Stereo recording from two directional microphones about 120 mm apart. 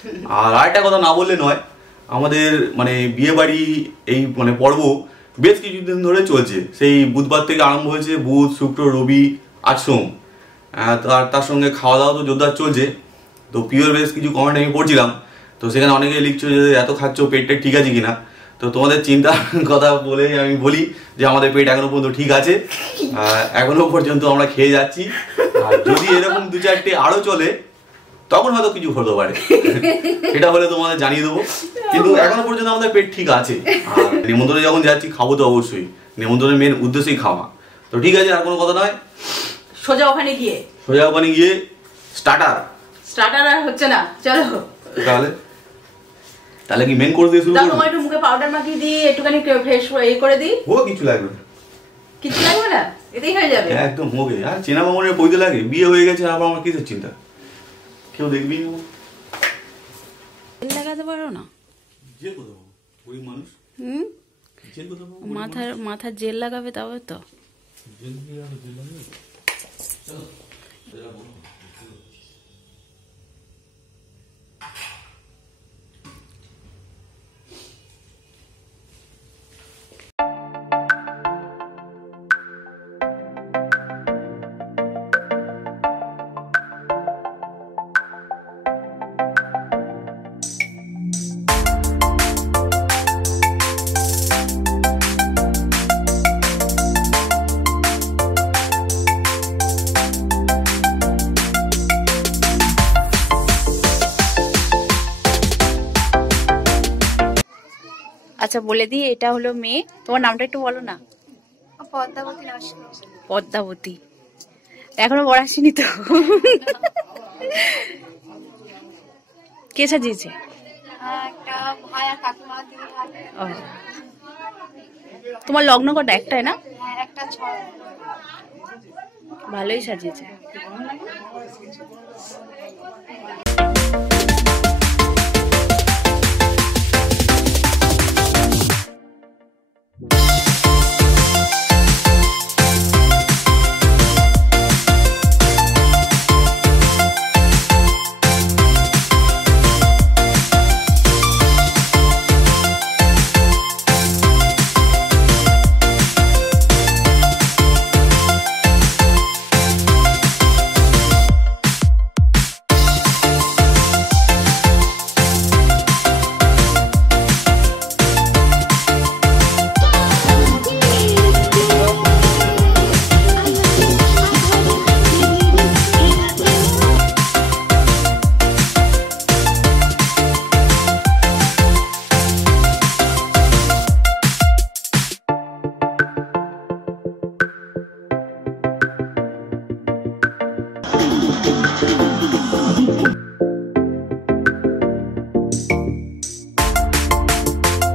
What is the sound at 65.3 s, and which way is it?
Speech, 5° left (ahead or behind).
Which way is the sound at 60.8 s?
25° right (ahead or behind).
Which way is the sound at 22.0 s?
Centre (ahead or behind).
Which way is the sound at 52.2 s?
Centre (ahead or behind).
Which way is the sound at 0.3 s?
Centre (ahead or behind).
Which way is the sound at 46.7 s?
Centre (ahead or behind).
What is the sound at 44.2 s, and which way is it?
Speech, 5° right (ahead or behind).